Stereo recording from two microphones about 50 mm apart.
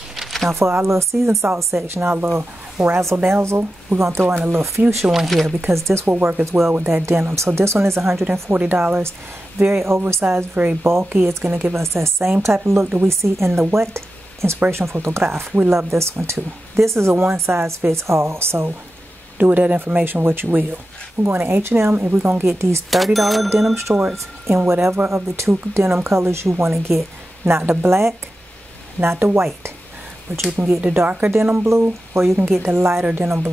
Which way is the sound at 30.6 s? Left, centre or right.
Right.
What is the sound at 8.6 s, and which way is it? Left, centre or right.
A woman's voice, right.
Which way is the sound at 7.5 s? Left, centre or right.
Right.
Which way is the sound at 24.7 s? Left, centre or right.
Right.